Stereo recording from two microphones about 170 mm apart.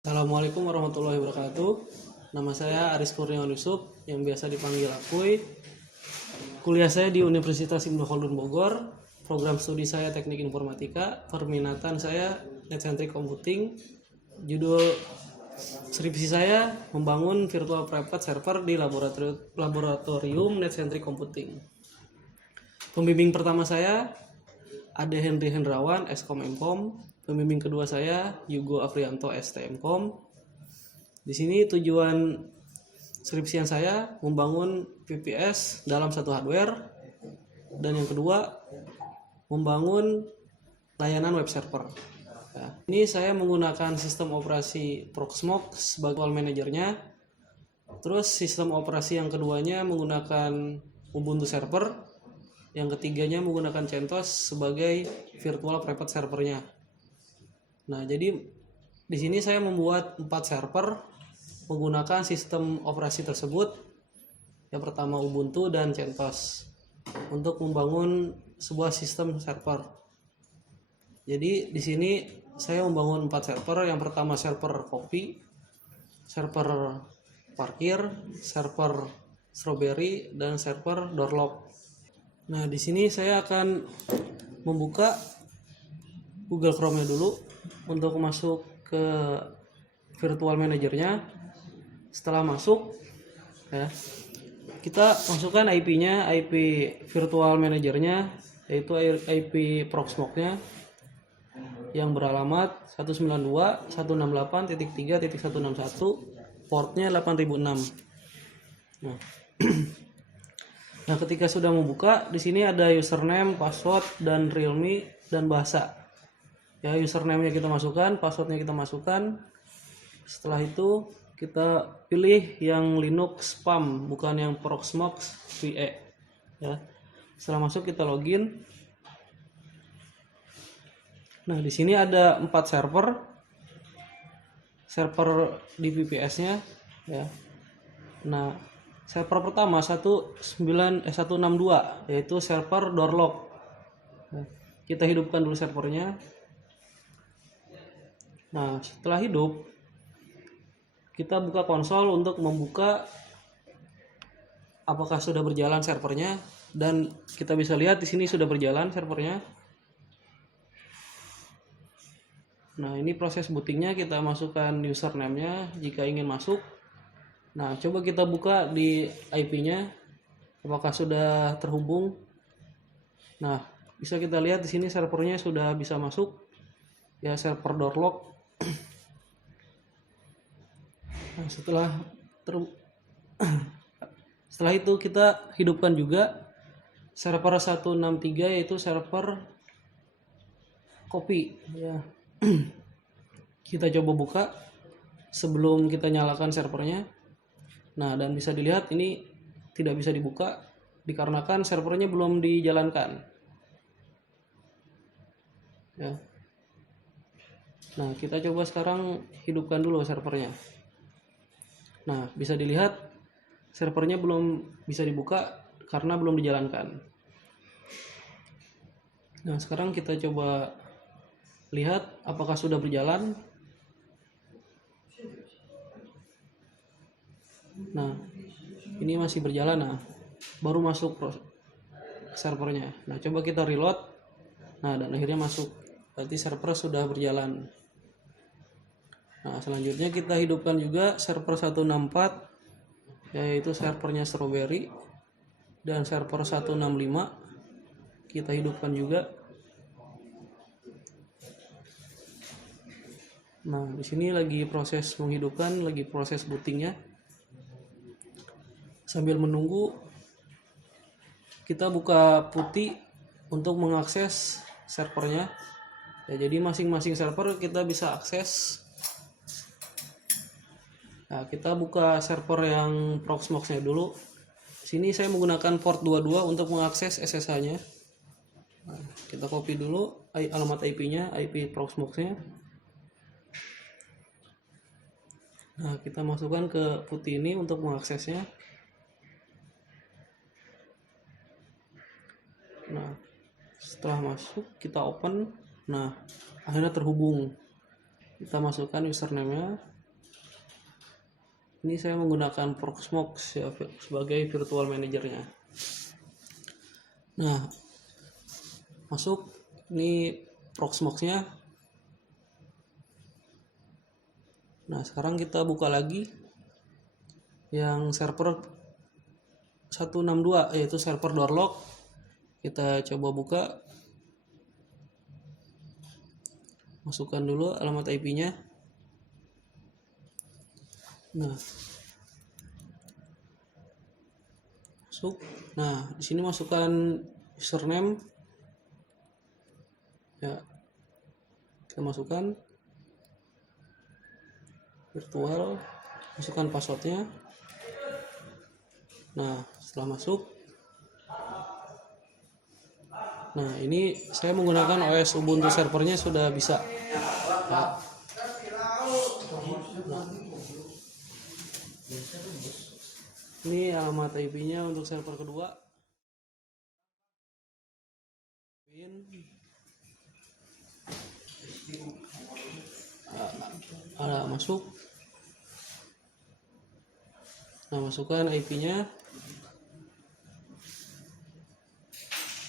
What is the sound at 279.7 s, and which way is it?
A man's voice, 55° right (ahead or behind).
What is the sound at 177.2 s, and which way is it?
Speech, 40° right (ahead or behind).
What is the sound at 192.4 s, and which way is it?
Throat clearing, 40° right (ahead or behind).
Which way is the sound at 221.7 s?
40° right (ahead or behind).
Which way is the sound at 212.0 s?
40° right (ahead or behind).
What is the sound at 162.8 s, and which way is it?
Speech, 40° right (ahead or behind).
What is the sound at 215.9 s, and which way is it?
A man's voice, 40° right (ahead or behind).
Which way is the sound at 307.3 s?
40° right (ahead or behind).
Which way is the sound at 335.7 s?
40° right (ahead or behind).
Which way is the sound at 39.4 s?
55° right (ahead or behind).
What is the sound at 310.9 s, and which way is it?
Speech, 45° right (ahead or behind).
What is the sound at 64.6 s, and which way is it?
Speech, 55° right (ahead or behind).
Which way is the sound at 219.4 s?
40° right (ahead or behind).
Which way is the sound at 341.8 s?
45° right (ahead or behind).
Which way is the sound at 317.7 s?
50° right (ahead or behind).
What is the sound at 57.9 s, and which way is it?
Speech, 50° right (ahead or behind).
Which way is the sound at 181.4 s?
40° right (ahead or behind).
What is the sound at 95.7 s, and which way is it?
Speech, 35° right (ahead or behind).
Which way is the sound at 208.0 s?
40° right (ahead or behind).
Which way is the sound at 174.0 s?
40° right (ahead or behind).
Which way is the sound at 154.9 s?
40° right (ahead or behind).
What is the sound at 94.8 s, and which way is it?
Speech, 50° right (ahead or behind).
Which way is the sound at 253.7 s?
45° right (ahead or behind).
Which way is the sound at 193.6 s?
40° right (ahead or behind).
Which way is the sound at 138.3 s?
40° right (ahead or behind).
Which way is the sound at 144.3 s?
45° right (ahead or behind).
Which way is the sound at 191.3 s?
40° right (ahead or behind).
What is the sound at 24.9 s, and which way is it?
Speech, 50° right (ahead or behind).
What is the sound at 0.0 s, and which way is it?
Speech, 50° right (ahead or behind).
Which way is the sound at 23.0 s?
50° right (ahead or behind).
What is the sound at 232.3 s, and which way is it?
A man's voice, 40° right (ahead or behind).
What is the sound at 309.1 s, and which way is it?
Speech, 45° right (ahead or behind).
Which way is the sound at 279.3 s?
50° right (ahead or behind).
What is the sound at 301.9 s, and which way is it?
Speech, 40° right (ahead or behind).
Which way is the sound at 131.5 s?
40° right (ahead or behind).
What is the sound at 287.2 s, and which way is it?
Speech, 45° right (ahead or behind).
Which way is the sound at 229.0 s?
40° right (ahead or behind).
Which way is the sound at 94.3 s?
45° right (ahead or behind).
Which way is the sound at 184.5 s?
40° right (ahead or behind).